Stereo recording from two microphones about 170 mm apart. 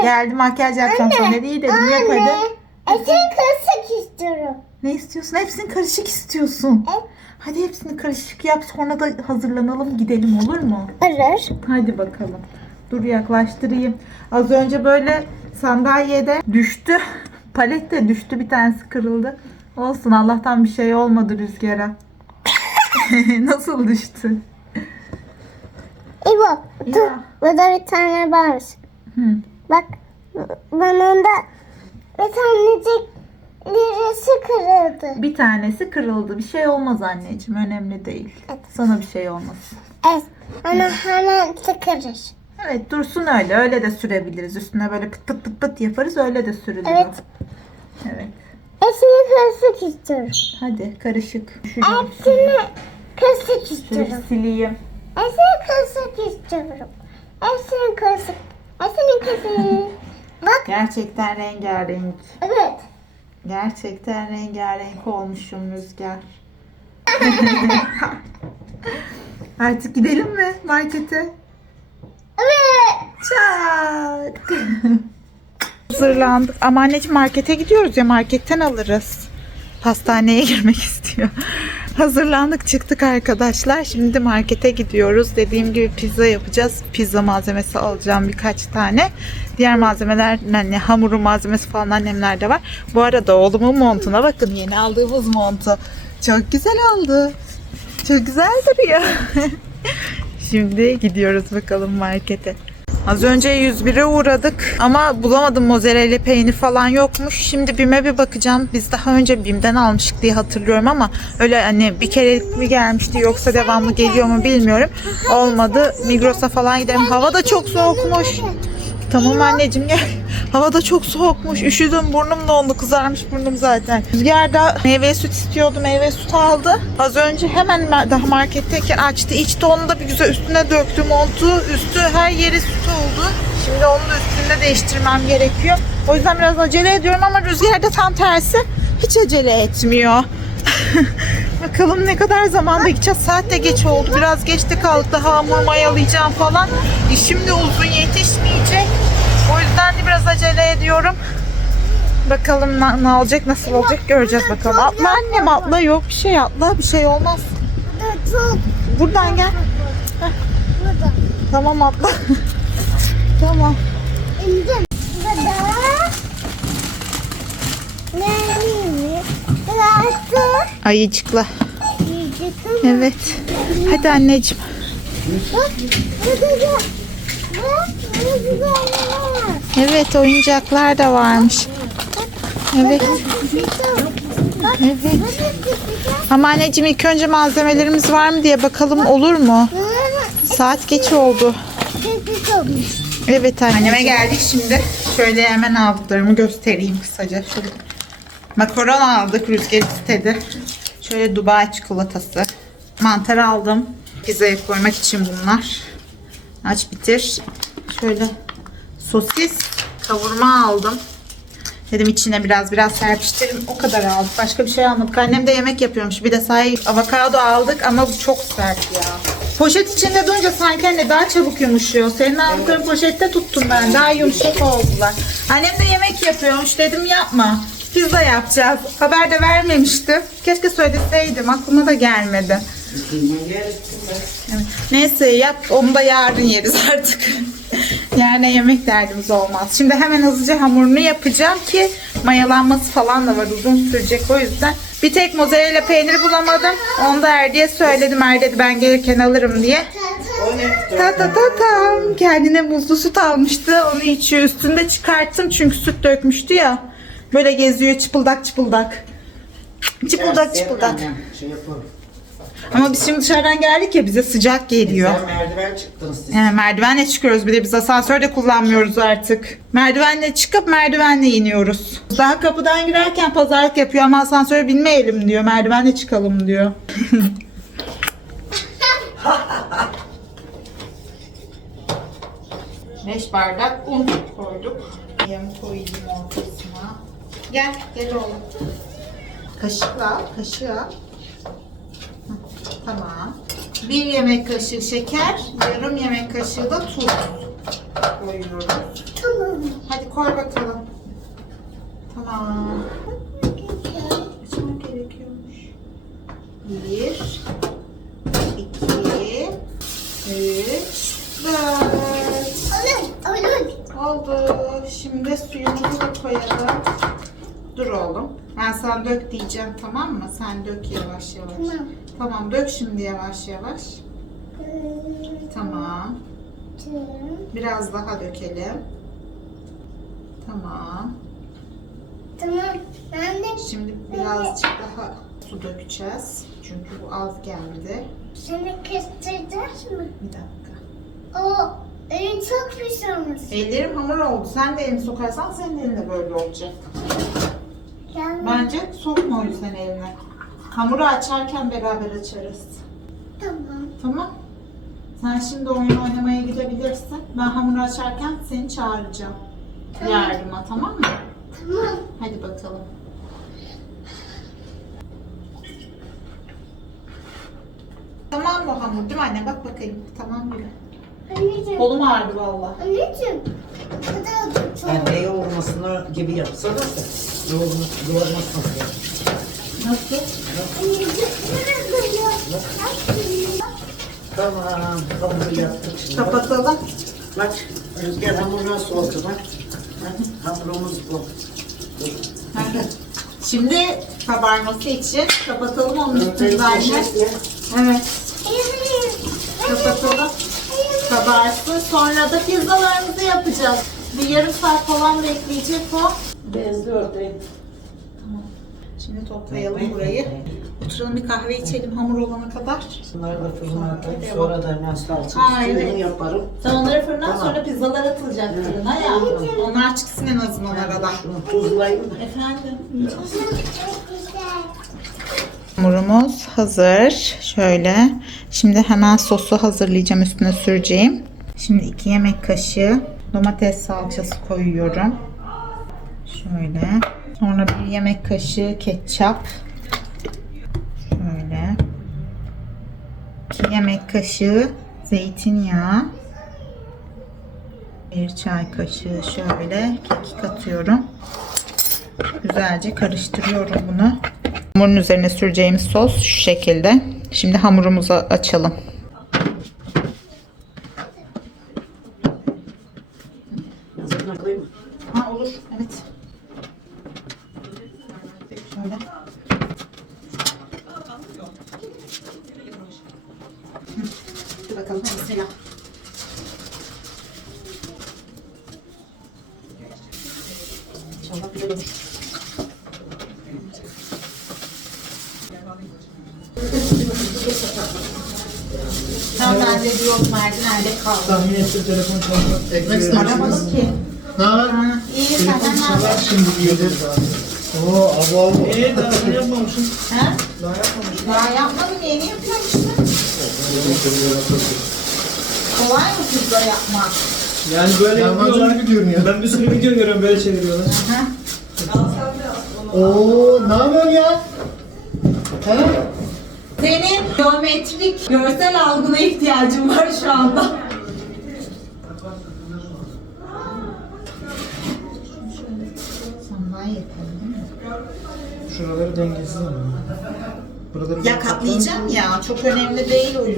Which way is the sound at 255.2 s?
10° left (ahead or behind).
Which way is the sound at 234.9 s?
25° right (ahead or behind).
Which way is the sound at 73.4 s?
Centre (ahead or behind).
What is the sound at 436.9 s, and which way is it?
Speech, centre (ahead or behind).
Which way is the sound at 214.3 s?
5° right (ahead or behind).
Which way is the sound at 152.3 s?
5° right (ahead or behind).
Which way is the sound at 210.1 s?
Centre (ahead or behind).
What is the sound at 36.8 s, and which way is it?
A child's voice, centre (ahead or behind).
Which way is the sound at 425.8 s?
Centre (ahead or behind).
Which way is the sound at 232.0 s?
5° left (ahead or behind).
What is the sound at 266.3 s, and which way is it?
Speech, centre (ahead or behind).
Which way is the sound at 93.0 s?
5° right (ahead or behind).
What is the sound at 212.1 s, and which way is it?
A woman's voice, centre (ahead or behind).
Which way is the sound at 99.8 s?
5° right (ahead or behind).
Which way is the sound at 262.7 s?
Centre (ahead or behind).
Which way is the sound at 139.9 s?
5° left (ahead or behind).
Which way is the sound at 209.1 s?
15° left (ahead or behind).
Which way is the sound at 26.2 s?
Centre (ahead or behind).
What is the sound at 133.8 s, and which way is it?
Speech, 5° right (ahead or behind).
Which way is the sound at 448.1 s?
5° right (ahead or behind).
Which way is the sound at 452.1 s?
10° right (ahead or behind).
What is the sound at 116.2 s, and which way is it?
Speech, 10° right (ahead or behind).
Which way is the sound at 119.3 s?
Centre (ahead or behind).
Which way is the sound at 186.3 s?
5° right (ahead or behind).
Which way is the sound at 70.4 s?
5° left (ahead or behind).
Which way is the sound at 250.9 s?
Centre (ahead or behind).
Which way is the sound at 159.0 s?
15° left (ahead or behind).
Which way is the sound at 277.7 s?
10° right (ahead or behind).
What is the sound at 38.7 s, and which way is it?
A child's voice, centre (ahead or behind).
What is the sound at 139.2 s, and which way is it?
Speech, 25° left (ahead or behind).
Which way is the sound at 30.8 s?
5° left (ahead or behind).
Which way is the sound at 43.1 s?
Centre (ahead or behind).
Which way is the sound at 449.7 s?
5° right (ahead or behind).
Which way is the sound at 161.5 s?
20° left (ahead or behind).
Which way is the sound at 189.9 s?
20° right (ahead or behind).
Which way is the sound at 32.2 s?
5° left (ahead or behind).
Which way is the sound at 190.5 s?
Centre (ahead or behind).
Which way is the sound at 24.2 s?
5° left (ahead or behind).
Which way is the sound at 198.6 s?
Centre (ahead or behind).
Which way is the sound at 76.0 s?
10° right (ahead or behind).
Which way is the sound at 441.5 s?
Centre (ahead or behind).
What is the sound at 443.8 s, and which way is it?
Speech, centre (ahead or behind).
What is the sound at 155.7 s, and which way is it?
Speech, 5° left (ahead or behind).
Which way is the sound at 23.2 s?
Centre (ahead or behind).